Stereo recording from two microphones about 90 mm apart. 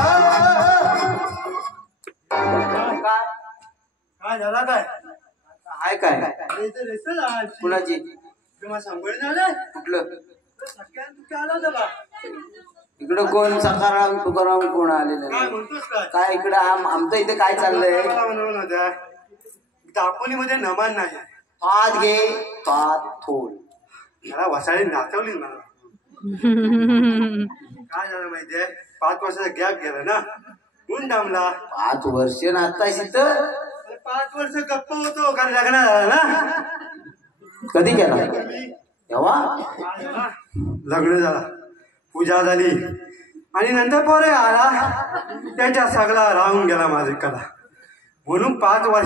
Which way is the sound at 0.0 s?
35° left (ahead or behind).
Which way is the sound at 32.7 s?
25° left (ahead or behind).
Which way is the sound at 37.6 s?
25° left (ahead or behind).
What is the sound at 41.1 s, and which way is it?
A man's voice, 25° left (ahead or behind).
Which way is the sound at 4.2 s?
25° left (ahead or behind).